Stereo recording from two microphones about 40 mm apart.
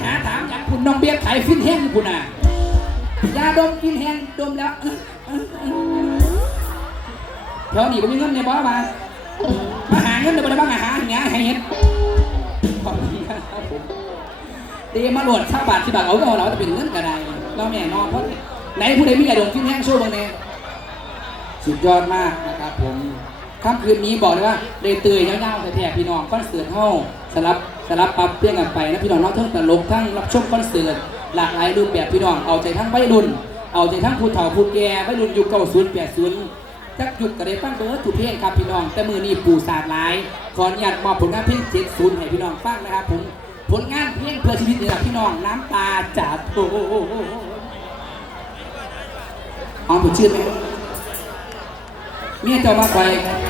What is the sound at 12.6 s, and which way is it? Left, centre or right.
Music, left.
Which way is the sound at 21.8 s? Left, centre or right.
Left.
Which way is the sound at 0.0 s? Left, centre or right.
Left.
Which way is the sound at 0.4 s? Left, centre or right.
Left.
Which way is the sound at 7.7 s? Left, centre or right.
Left.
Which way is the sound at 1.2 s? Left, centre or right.
Left.